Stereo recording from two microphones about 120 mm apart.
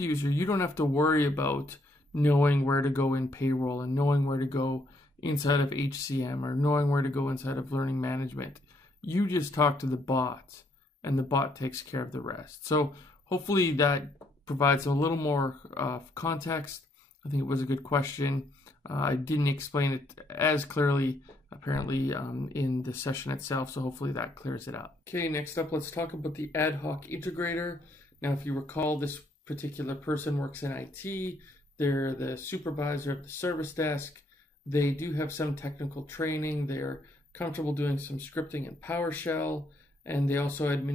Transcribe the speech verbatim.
user, you don't have to worry about knowing where to go in payroll and knowing where to go inside of H C M or knowing where to go inside of learning management. You just talk to the bot and the bot takes care of the rest. So hopefully that provides a little more uh, context. I think it was a good question. Uh, I didn't explain it as clearly, apparently, um, in the session itself, so hopefully that clears it up. Okay, next up, let's talk about the ad hoc integrator. Now, if you recall, this particular person works in I T. They're the supervisor of the service desk. They do have some technical training. They're comfortable doing some scripting in PowerShell, and they also admin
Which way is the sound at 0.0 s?
25° left (ahead or behind).